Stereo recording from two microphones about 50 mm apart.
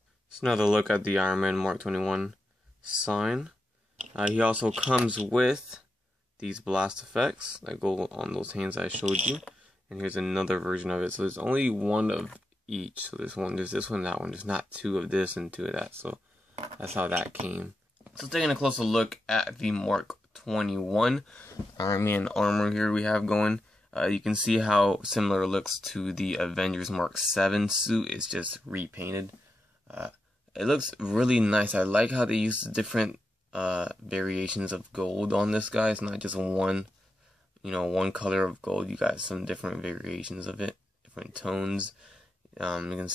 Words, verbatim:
So now the look at the Iron Man Mark twenty-one sign. Uh, he also comes with these blast effects that go on those hands I showed you. And here's another version of it. So there's only one of each. So there's one, there's this one, that one. There's not two of this and two of that. So that's how that came. So taking a closer look at the Mark twenty-one Iron Man armor here we have going. Uh, you can see how similar it looks to the Avengers Mark seven suit. It's just repainted. Uh, it looks really nice. I like how they use different uh, variations of gold on this guy. It's not just one, you know, one color of gold. You got some different variations of it, different tones. Um, you can see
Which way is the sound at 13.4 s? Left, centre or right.
Right.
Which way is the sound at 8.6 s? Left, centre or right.
Right.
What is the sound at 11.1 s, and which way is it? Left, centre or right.
Speech, right.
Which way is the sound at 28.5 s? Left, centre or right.
Right.